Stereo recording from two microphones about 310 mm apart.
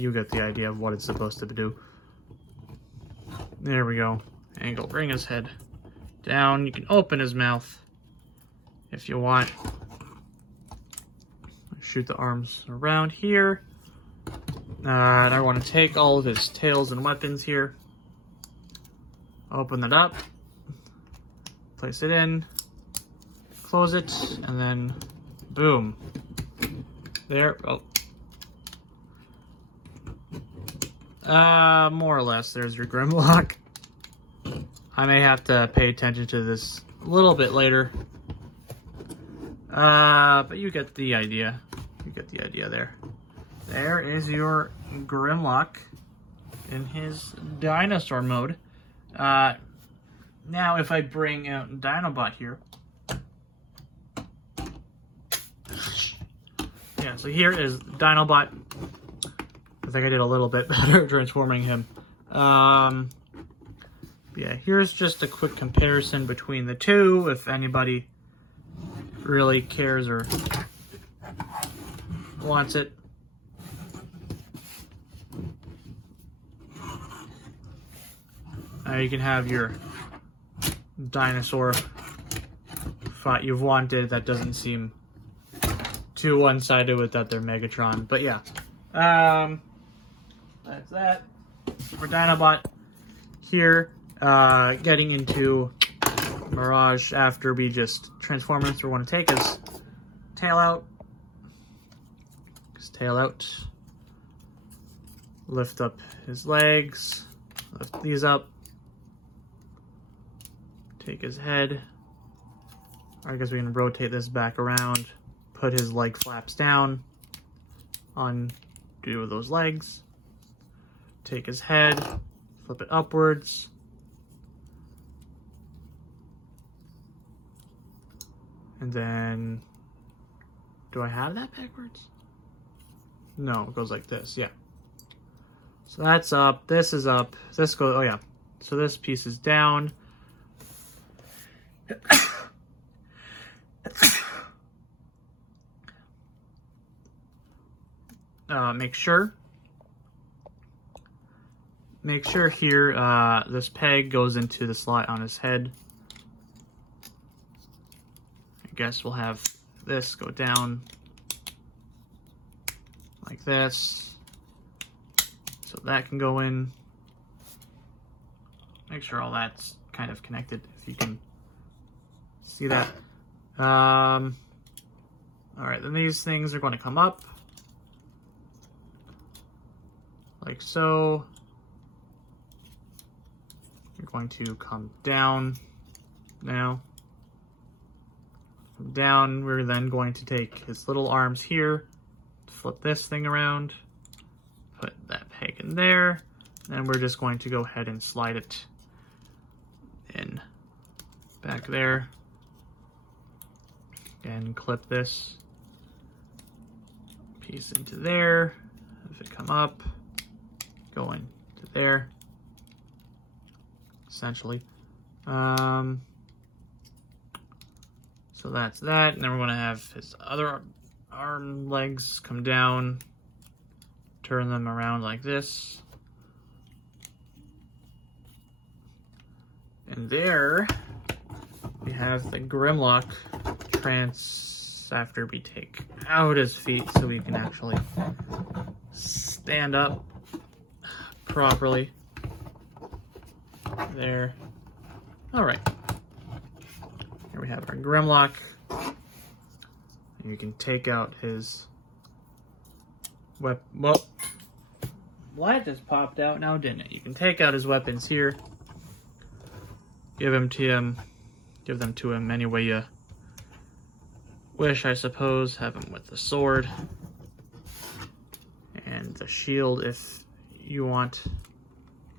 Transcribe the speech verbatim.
You get the idea of what it's supposed to do. There we go. Angle, bring his head down. You can open his mouth if you want. Shoot the arms around here. Uh, and I want to take all of his tails and weapons here. Open it up. Place it in. Close it. And then boom. There. Oh. Uh, more or less, there's your Grimlock. I may have to pay attention to this a little bit later. Uh, but you get the idea. You get the idea there. There is your Grimlock in his dinosaur mode. Uh, now if I bring out Dinobot here. Yeah, so here is Dinobot. I think I did a little bit better transforming him. Um, yeah, here's just a quick comparison between the two, if anybody really cares or wants it. Uh, you can have your dinosaur fight you've wanted. That doesn't seem too one-sided with that they're Megatron, but yeah. Um, that's that for Dinobot here. Uh, getting into Mirage after we just transform him. So we want to take his tail out. His tail out. Lift up his legs. Lift these up. Take his head. I guess we can rotate this back around. Put his leg flaps down. Undo those legs. Take his head. Flip it upwards. And then, do I have that backwards? No, it goes like this, yeah. So that's up, this is up, this goes, oh yeah. So this piece is down. uh, make sure, make sure here, uh, this peg goes into the slot on his head. I guess we'll have this go down like this. So that can go in. Make sure all that's kind of connected, if you can see that. Um, all right, then these things are going to come up like so. You're going to come down now. Down, we're then going to take his little arms here, flip this thing around, put that peg in there, and we're just going to go ahead and slide it in back there, and clip this piece into there. If it come up, go into there, essentially. Um, So that's that, and then we're going to have his other arm legs come down, turn them around like this. And there we have the Grimlock trans after we take out his feet so we can actually stand up properly. There. All right. Here we have our Grimlock. You can take out his weapon. Well, light just popped out now, didn't it? You can take out his weapons here. Give him to him. Give them to him any way you wish, I suppose. Have him with the sword and the shield if you want.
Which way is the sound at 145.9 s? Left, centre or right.
Centre.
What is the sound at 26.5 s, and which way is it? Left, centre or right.
Tick-tock, centre.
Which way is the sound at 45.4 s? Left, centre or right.
Centre.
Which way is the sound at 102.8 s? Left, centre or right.
Centre.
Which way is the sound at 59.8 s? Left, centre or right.
Centre.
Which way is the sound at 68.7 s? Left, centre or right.
Centre.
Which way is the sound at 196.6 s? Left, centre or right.
Centre.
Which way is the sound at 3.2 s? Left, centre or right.
Centre.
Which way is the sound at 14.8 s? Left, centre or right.
Centre.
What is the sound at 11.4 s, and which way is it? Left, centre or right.
Speech, centre.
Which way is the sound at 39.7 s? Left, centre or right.
Centre.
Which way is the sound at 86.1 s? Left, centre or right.
Centre.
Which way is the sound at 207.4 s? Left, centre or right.
Centre.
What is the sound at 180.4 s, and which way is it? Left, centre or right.
Speech, centre.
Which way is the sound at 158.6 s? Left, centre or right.
Centre.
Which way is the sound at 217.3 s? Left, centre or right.
Centre.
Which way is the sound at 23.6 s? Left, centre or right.
Centre.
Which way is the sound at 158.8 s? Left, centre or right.
Centre.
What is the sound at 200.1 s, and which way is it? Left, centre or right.
Burping, centre.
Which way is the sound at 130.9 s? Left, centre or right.
Centre.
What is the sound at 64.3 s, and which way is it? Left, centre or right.
Speech, centre.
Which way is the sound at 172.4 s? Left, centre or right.
Centre.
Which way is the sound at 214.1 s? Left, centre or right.
Centre.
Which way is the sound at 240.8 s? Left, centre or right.
Centre.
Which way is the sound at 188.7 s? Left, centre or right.
Centre.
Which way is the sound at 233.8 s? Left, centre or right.
Centre.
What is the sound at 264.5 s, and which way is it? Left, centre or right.
Speech, centre.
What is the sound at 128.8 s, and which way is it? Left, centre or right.
Speech, centre.